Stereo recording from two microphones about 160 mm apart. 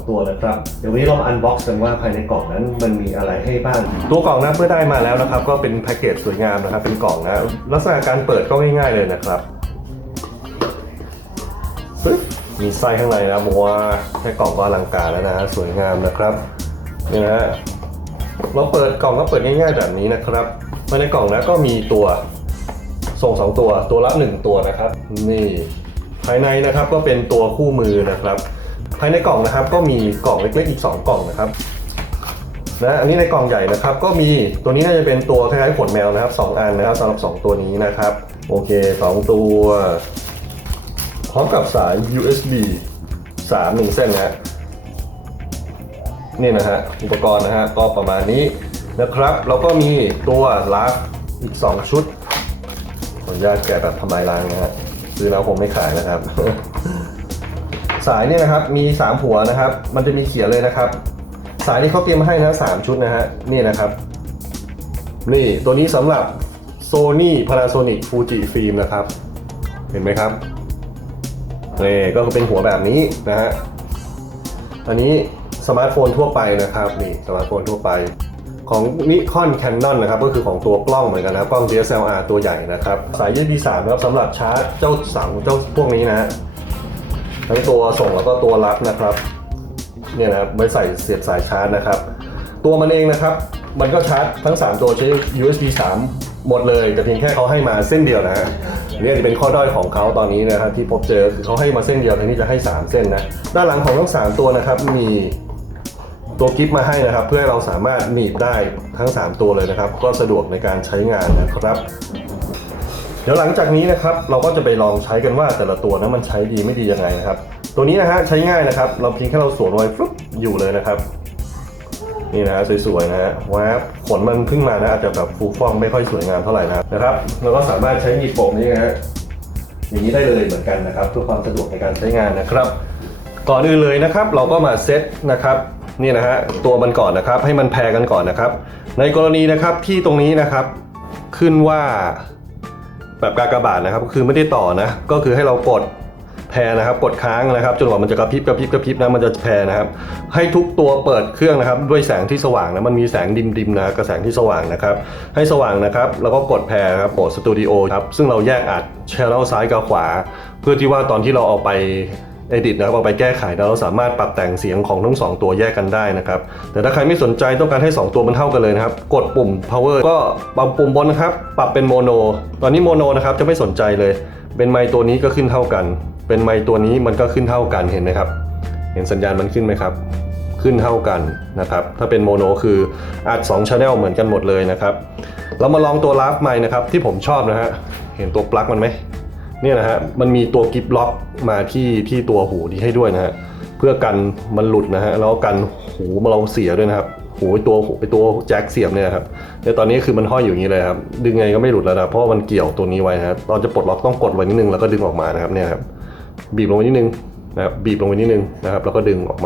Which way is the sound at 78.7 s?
Centre (ahead or behind).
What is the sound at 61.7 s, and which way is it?
Speech, 20° right (ahead or behind).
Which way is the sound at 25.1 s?
Centre (ahead or behind).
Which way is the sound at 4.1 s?
15° right (ahead or behind).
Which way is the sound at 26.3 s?
25° right (ahead or behind).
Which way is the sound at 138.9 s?
5° left (ahead or behind).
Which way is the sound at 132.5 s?
10° right (ahead or behind).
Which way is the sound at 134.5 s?
10° right (ahead or behind).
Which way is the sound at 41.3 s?
15° right (ahead or behind).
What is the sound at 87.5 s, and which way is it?
Speech, 20° right (ahead or behind).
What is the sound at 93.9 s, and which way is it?
Speech, 30° right (ahead or behind).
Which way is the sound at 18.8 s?
20° right (ahead or behind).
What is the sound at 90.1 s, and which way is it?
Speech, 25° right (ahead or behind).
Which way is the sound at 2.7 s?
Centre (ahead or behind).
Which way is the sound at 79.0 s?
20° right (ahead or behind).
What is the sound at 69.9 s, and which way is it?
Speech, 15° right (ahead or behind).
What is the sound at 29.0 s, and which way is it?
Speech, 20° right (ahead or behind).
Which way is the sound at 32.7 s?
15° right (ahead or behind).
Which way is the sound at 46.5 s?
20° right (ahead or behind).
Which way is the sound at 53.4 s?
20° right (ahead or behind).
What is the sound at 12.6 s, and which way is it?
Speech, 20° right (ahead or behind).